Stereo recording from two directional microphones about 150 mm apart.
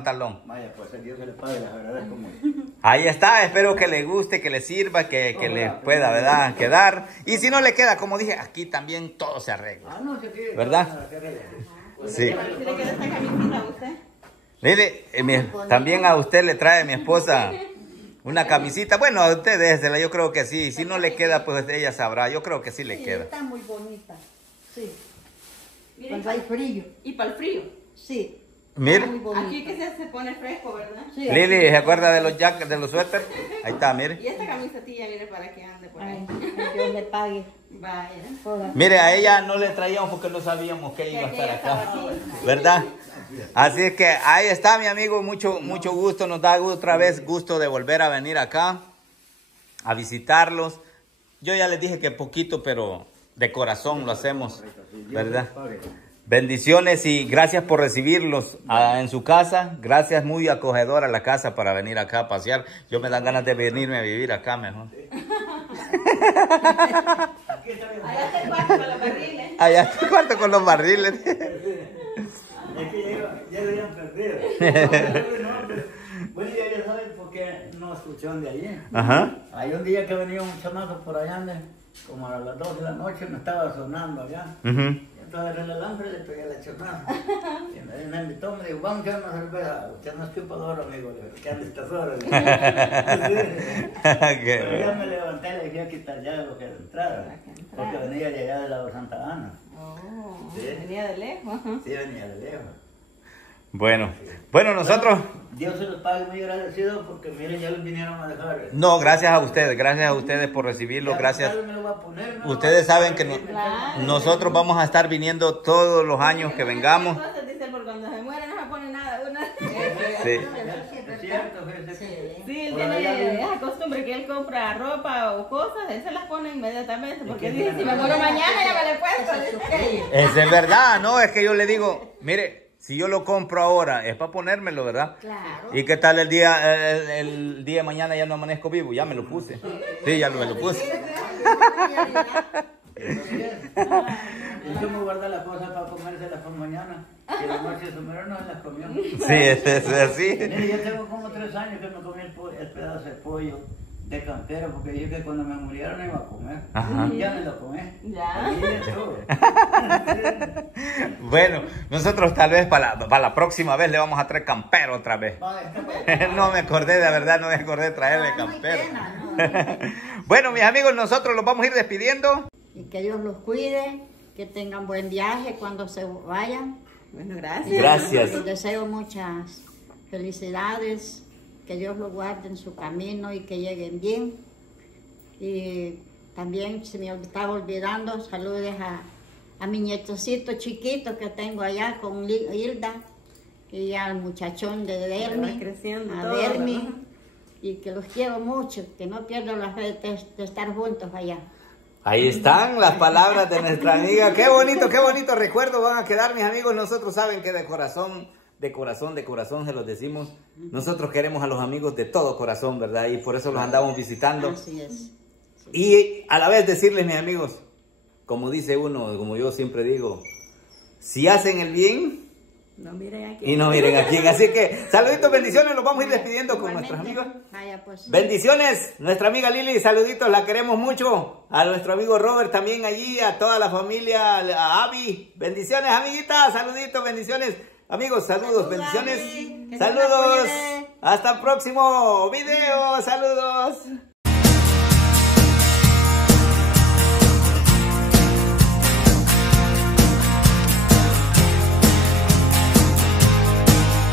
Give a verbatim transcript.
pantalón. Vaya, pues el Dios que le pague, la verdad es como... Ahí está, espero que le guste, que le sirva, que, que oh, le verdad, pueda, ¿verdad? Quedar. Y si no le queda, como dije, aquí también todo se arregla. Ah, no, se quiere, ¿verdad? Se arregla. Sí. ¿Si le queda esta camisita a usted? Mire, eh, mi, también a usted le trae mi esposa una camisita. Bueno, a usted désela, yo creo que sí. Si no le queda, pues ella sabrá. Yo creo que sí le queda. Está muy bonita. Sí. Para el frío. ¿Y para el frío? Sí. Mire. Aquí que se, se pone fresco, ¿verdad? Sí, Lili, ¿se acuerda de los jackets, de los suéteres? Ahí está, mire. Y esta camisatilla, mire, para que ande por ahí. Ay, Dios le pague. Vaya. Mire, a ella no le traíamos porque no sabíamos que iba a estar acá. ¿Verdad? Así es que ahí está, mi amigo. Mucho, mucho gusto. Nos da otra vez gusto de volver a venir acá a visitarlos. Yo ya les dije que poquito, pero de corazón lo hacemos, ¿verdad? Bendiciones y gracias por recibirlos uh, en su casa. Gracias, muy acogedora la casa para venir acá a pasear. Yo me dan ganas de venirme a vivir acá mejor. Allá está el cuarto con los barriles. Allá está el cuarto con los barriles. Es que ya, ya lo habían perdido. Bueno, ya saben por qué no escucharon de allí. Ajá. Hay un día que venía un chamaco por allá, como a las dos de la noche, me estaba sonando allá. Uh-huh. Entonces el alambre le pegué la chornada. Y me, me invitó, me dijo, vamos a echar una cerveza. Usted no es chupador, amigo, que ande estas horas. Pero ya me levanté y le dije a quitar ya lo que era entrada. Porque venía de allá del lado de Santa Ana. Oh, ¿sí? Venía de lejos. Sí, venía de lejos. Bueno, bueno, nosotros... Dios se los pague, muy agradecido porque miren, ya los vinieron a dejar. No, gracias a ustedes, gracias a ustedes por recibirlo, gracias. Me lo voy a poner, ¿no? Ustedes saben que no, claro, nosotros vamos a estar viniendo todos los años que vengamos. Cuando se muere no se pone nada. Una... Sí. Es cierto, sí. Sí, él tiene esa costumbre que él compra ropa o cosas, él se las pone inmediatamente porque dice, si me muero mañana ya me la he puesto. Es de verdad, no, es que yo le digo, mire, si yo lo compro ahora, es para ponérmelo, ¿verdad? Claro. ¿Y qué tal el día, el, el día de mañana ya no amanezco vivo? Ya me lo puse. Sí, ya me lo puse. Y yo me guarda la cosa para comérselas por mañana. Y la noche de sombrero no se las comió. Sí, es, es así. Mire, yo tengo como tres años que me comí el, el pedazo de pollo de cantera porque dije que cuando me murieron iba a comer. Ajá. Y ya me lo comí. Ya. Bueno, nosotros tal vez para la, para la próxima vez le vamos a traer campero otra vez. No me acordé, de verdad no me acordé de traerle campero. Bueno, mis amigos, nosotros los vamos a ir despidiendo. Y que Dios los cuide, que tengan buen viaje cuando se vayan. Bueno, gracias. Gracias. Les deseo muchas felicidades, que Dios los guarde en su camino y que lleguen bien. Y también se me estaba olvidando, saludes a, a mi nietocito chiquito que tengo allá con Hilda y al muchachón de Dermi, a Dermi, ¿no? Y que los quiero mucho, que no pierdo la fe de, de estar juntos allá. Ahí están las palabras de nuestra amiga. Qué bonito, qué bonito recuerdo van a quedar, mis amigos. Nosotros saben que de corazón, de corazón, de corazón se los decimos. Nosotros queremos a los amigos de todo corazón, ¿verdad? Y por eso los andamos visitando. Así es. Y a la vez decirles, mis amigos, como dice uno, como yo siempre digo, si hacen el bien, no miren aquí. Y no miren a quién. Así que saluditos, bendiciones, los vamos a ir despidiendo con nuestros amigos. Vaya, pues. Bendiciones, nuestra amiga Lili, saluditos, la queremos mucho. A nuestro amigo Robert también allí, a toda la familia, a Abby. Bendiciones, amiguitas, saluditos, bendiciones. Amigos, saludos, saludos bendiciones. Abby. Saludos. Hasta el próximo video, saludos.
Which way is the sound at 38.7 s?
25° left (ahead or behind).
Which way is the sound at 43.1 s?
15° left (ahead or behind).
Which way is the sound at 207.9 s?
20° left (ahead or behind).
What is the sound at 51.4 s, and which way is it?
A man's voice, 45° left (ahead or behind).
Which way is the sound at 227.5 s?
Centre (ahead or behind).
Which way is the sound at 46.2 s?
10° left (ahead or behind).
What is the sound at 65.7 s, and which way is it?
Speech, 15° left (ahead or behind).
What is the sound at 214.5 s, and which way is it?
Speech, centre (ahead or behind).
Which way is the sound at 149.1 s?
10° left (ahead or behind).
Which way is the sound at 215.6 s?
15° left (ahead or behind).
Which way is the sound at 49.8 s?
20° left (ahead or behind).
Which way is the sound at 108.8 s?
20° left (ahead or behind).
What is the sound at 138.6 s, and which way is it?
A man's voice, 10° right (ahead or behind).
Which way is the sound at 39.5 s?
45° left (ahead or behind).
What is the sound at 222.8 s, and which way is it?
A man's voice, 15° right (ahead or behind).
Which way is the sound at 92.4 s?
15° left (ahead or behind).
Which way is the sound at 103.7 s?
10° left (ahead or behind).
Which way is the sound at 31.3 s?
15° left (ahead or behind).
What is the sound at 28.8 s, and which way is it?
Speech, 25° left (ahead or behind).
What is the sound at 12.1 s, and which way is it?
A man's voice, 20° left (ahead or behind).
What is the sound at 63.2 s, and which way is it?
A man's voice, 15° left (ahead or behind).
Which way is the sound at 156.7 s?
15° left (ahead or behind).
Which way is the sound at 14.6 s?
25° left (ahead or behind).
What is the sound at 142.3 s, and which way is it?
Speech, 15° left (ahead or behind).